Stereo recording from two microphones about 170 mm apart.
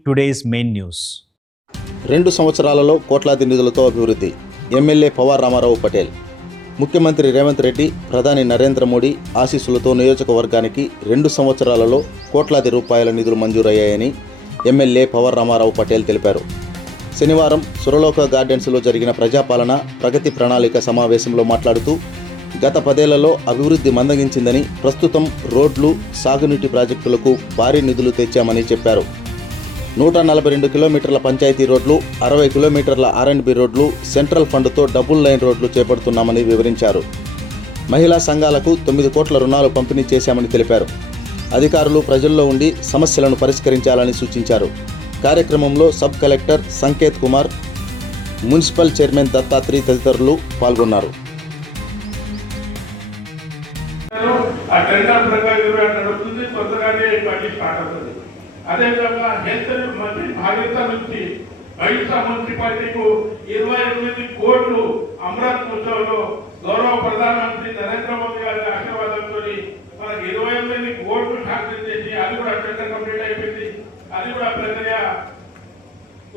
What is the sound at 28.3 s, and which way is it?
Speech, 30° left (ahead or behind).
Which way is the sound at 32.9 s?
50° left (ahead or behind).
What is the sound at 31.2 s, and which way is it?
Speech, 50° left (ahead or behind).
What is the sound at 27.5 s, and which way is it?
Speech, 50° left (ahead or behind).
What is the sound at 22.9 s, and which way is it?
Speech, 30° left (ahead or behind).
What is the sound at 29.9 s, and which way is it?
Speech, 35° left (ahead or behind).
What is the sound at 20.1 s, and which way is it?
Speech, 50° left (ahead or behind).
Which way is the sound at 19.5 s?
30° left (ahead or behind).